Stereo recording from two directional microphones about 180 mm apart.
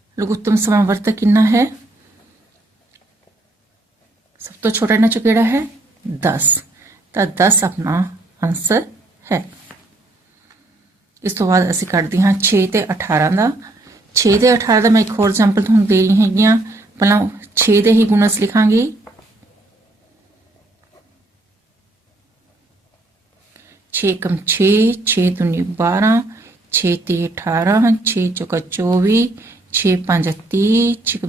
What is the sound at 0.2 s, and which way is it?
Speech, 15° right (ahead or behind).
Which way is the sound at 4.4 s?
10° right (ahead or behind).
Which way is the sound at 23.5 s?
15° right (ahead or behind).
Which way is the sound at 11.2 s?
15° right (ahead or behind).